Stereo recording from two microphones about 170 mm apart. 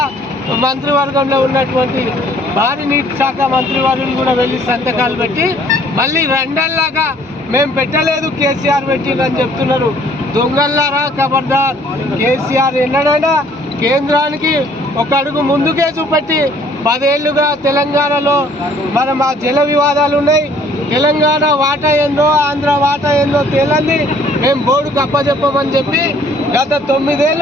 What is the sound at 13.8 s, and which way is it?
Speech, 20° right (ahead or behind).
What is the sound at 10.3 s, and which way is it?
Speech, 20° right (ahead or behind).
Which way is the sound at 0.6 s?
20° right (ahead or behind).